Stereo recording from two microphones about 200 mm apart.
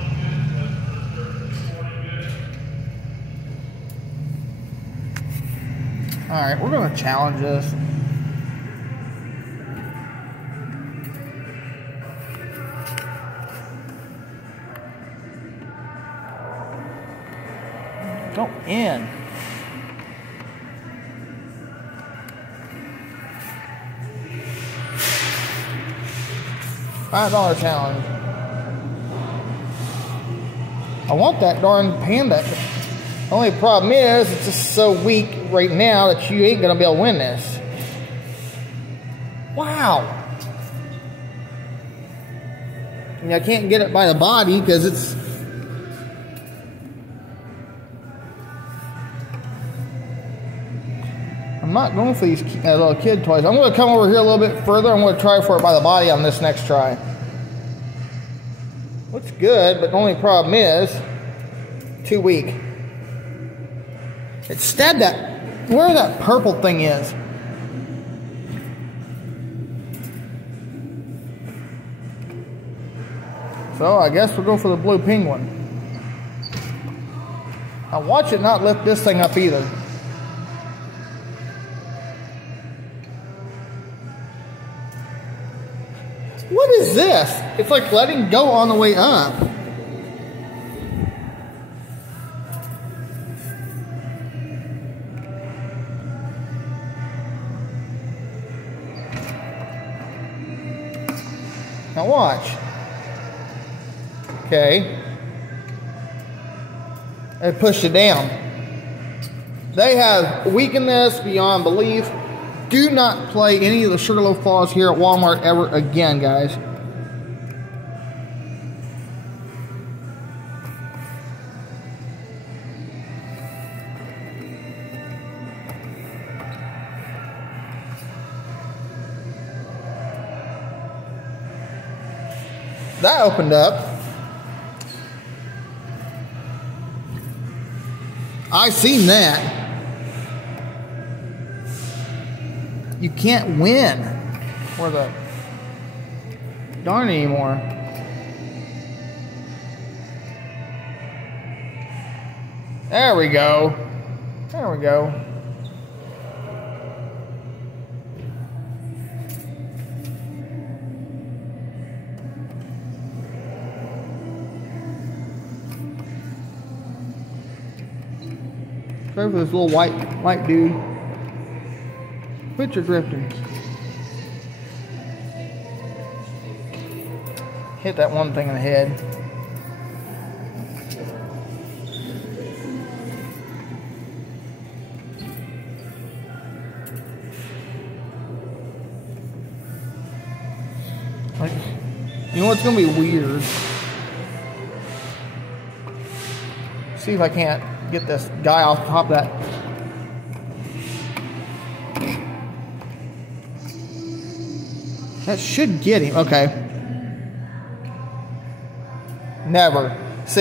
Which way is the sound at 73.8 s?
15° left (ahead or behind).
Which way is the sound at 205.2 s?
Centre (ahead or behind).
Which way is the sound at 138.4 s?
15° left (ahead or behind).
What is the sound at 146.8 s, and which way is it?
Speech, centre (ahead or behind).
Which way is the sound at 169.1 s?
Centre (ahead or behind).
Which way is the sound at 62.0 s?
10° left (ahead or behind).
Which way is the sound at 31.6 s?
15° left (ahead or behind).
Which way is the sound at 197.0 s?
15° left (ahead or behind).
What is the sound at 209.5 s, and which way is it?
Speech, 10° left (ahead or behind).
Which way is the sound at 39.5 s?
10° left (ahead or behind).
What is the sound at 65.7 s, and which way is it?
Speech, 5° left (ahead or behind).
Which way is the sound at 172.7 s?
Centre (ahead or behind).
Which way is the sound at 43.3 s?
15° left (ahead or behind).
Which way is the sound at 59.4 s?
10° left (ahead or behind).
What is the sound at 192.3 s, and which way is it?
A man's voice, centre (ahead or behind).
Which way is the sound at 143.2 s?
20° left (ahead or behind).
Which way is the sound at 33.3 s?
10° left (ahead or behind).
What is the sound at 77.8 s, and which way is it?
A man's voice, 15° left (ahead or behind).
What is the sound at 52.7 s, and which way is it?
Speech, 15° left (ahead or behind).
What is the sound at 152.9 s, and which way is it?
Speech, 5° left (ahead or behind).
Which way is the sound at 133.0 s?
15° left (ahead or behind).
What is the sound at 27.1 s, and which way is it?
A man's voice, 15° left (ahead or behind).